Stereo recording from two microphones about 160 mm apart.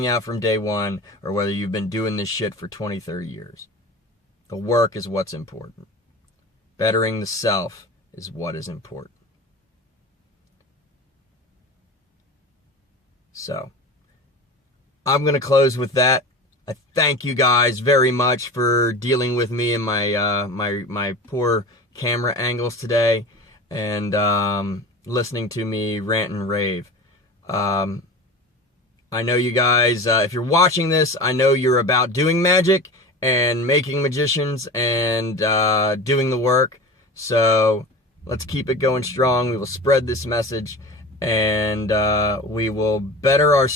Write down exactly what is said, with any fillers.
out from day one or whether you've been doing this shit for twenty, thirty years. The work is what's important. Bettering the self is what is important. So, I'm going to close with that. I thank you guys very much for dealing with me and my uh, my my poor camera angles today, and um, listening to me rant and rave. Um, I know you guys, uh, if you're watching this, I know you're about doing magic and making magicians and uh, doing the work. So let's keep it going strong. We will spread this message, and uh, we will better our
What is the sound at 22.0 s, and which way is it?
Speech, 20° left (ahead or behind).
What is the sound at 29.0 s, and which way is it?
Speech, 20° left (ahead or behind).